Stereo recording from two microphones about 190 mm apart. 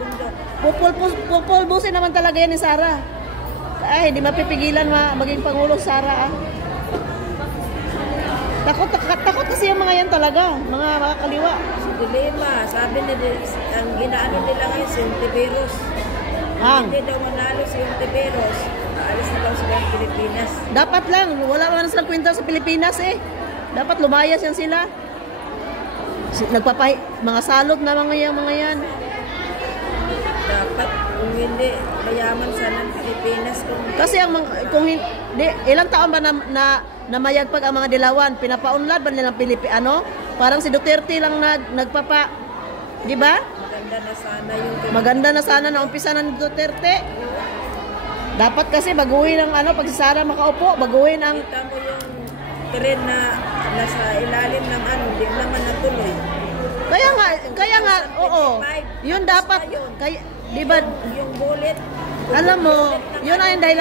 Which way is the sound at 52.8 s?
45° left (ahead or behind).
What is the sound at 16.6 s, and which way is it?
Speech, 40° right (ahead or behind).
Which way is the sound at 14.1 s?
45° left (ahead or behind).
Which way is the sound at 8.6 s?
50° right (ahead or behind).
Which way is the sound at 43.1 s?
50° right (ahead or behind).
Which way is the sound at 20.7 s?
55° right (ahead or behind).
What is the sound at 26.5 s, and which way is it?
A woman's voice, 55° right (ahead or behind).